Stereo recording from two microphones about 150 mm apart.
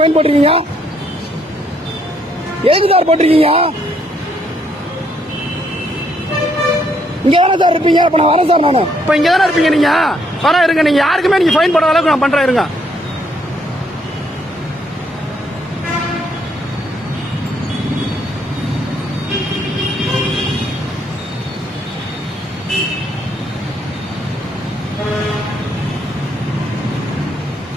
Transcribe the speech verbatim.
போட்டிருக்கீங்க? எதுக்கு சார் போட்டிருக்கீங்க? இங்க தானே சார் இருப்பீங்க. இப்ப நான் வரேன் சார். நானு இப்ப இங்க தானே இருப்பீங்க. நீங்க வர இருங்க. நீங்க யாருக்குமே நீங்க ஃபைன் போடாத அளவுக்கு நான் பண்றேன். இருங்க.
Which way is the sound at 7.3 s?
35° right (ahead or behind).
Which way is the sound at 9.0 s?
Centre (ahead or behind).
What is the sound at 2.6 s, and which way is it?
A man's voice, 40° right (ahead or behind).